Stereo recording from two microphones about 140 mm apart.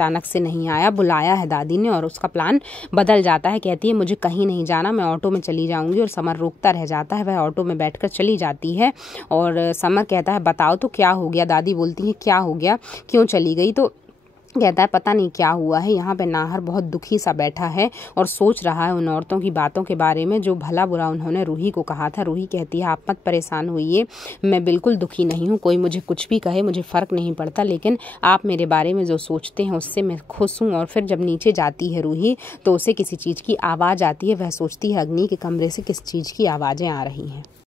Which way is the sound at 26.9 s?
10° left (ahead or behind).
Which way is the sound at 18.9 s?
10° left (ahead or behind).